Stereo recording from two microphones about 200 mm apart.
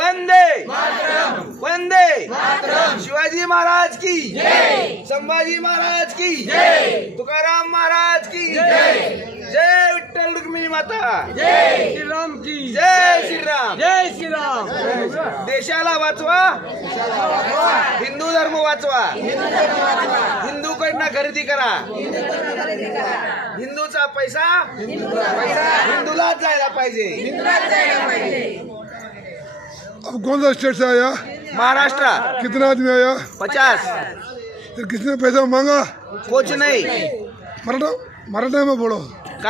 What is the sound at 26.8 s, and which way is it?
Speech, 50° right (ahead or behind).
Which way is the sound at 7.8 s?
50° left (ahead or behind).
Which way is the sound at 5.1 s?
40° right (ahead or behind).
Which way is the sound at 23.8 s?
45° left (ahead or behind).